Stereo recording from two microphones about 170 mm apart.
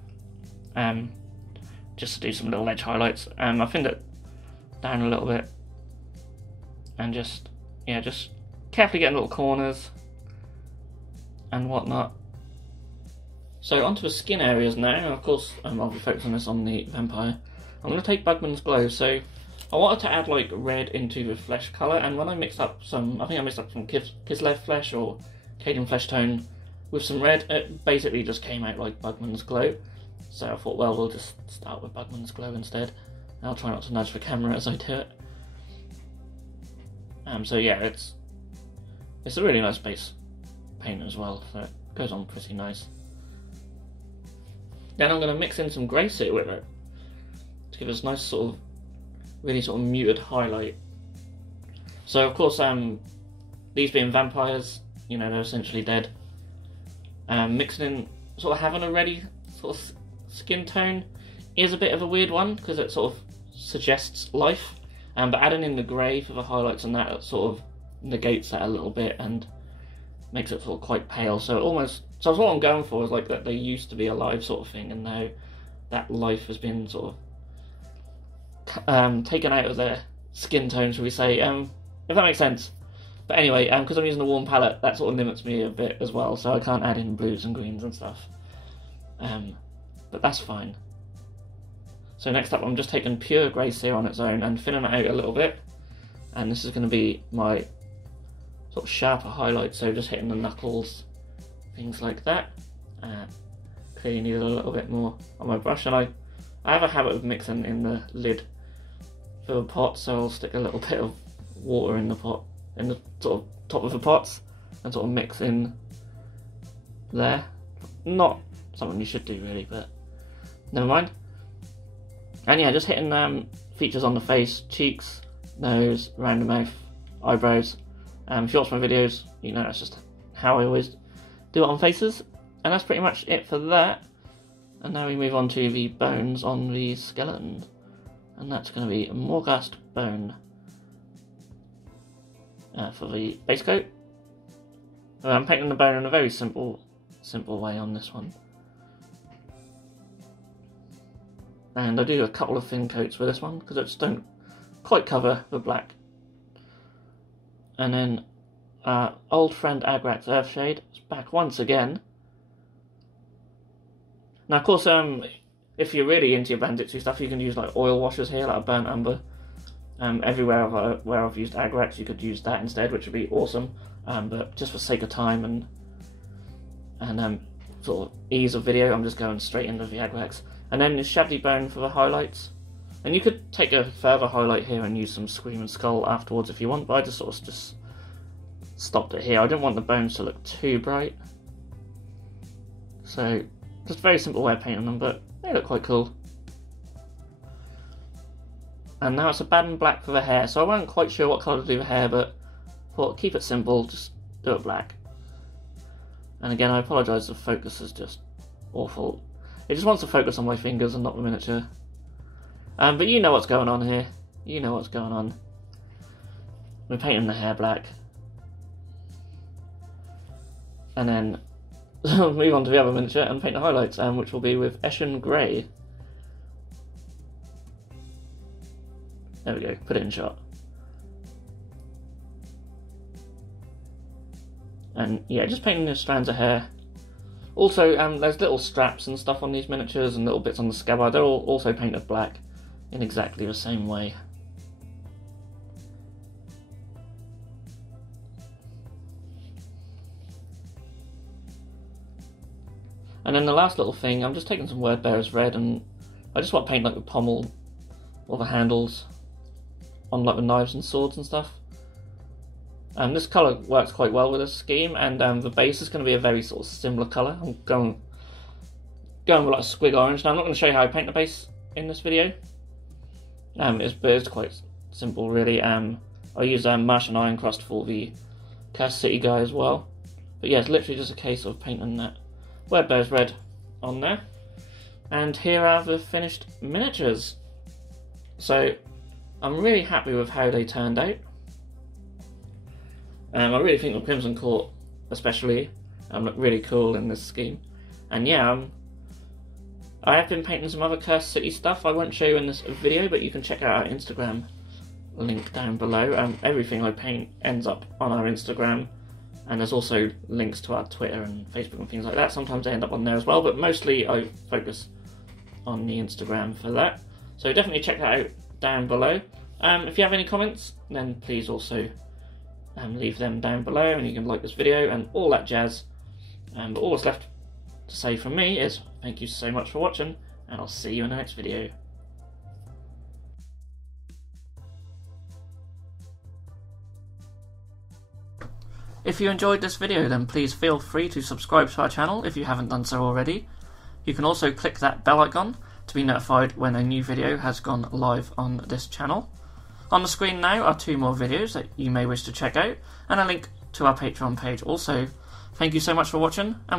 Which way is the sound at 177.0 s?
20° right (ahead or behind).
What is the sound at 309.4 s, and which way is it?
Speech, 25° right (ahead or behind).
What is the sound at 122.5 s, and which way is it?
Speech, 20° right (ahead or behind).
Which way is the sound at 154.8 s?
20° right (ahead or behind).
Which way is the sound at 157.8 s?
25° right (ahead or behind).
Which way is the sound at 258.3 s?
25° right (ahead or behind).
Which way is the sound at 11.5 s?
Centre (ahead or behind).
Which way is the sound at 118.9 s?
25° right (ahead or behind).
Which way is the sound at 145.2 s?
20° right (ahead or behind).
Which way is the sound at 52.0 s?
30° right (ahead or behind).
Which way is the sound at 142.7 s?
20° right (ahead or behind).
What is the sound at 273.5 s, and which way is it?
Speech, 30° right (ahead or behind).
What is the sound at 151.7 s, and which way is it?
Speech, 25° right (ahead or behind).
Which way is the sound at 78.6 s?
25° right (ahead or behind).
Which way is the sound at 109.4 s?
25° right (ahead or behind).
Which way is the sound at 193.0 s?
20° right (ahead or behind).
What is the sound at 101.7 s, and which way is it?
Speech, 25° right (ahead or behind).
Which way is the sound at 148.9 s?
Centre (ahead or behind).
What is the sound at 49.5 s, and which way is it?
Speech, 30° right (ahead or behind).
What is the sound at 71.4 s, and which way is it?
Speech, 25° right (ahead or behind).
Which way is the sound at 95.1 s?
35° right (ahead or behind).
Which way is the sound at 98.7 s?
25° right (ahead or behind).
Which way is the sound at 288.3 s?
30° right (ahead or behind).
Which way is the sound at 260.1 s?
25° right (ahead or behind).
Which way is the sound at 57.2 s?
30° right (ahead or behind).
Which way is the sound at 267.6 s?
25° right (ahead or behind).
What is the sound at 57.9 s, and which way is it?
Music, 20° right (ahead or behind).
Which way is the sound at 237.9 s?
20° right (ahead or behind).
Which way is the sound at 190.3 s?
20° right (ahead or behind).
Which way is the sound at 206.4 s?
20° right (ahead or behind).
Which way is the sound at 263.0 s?
20° right (ahead or behind).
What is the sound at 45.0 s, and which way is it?
Speech, 35° right (ahead or behind).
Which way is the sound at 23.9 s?
25° right (ahead or behind).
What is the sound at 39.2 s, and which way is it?
Speech, 25° right (ahead or behind).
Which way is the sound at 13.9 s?
30° right (ahead or behind).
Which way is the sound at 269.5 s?
30° right (ahead or behind).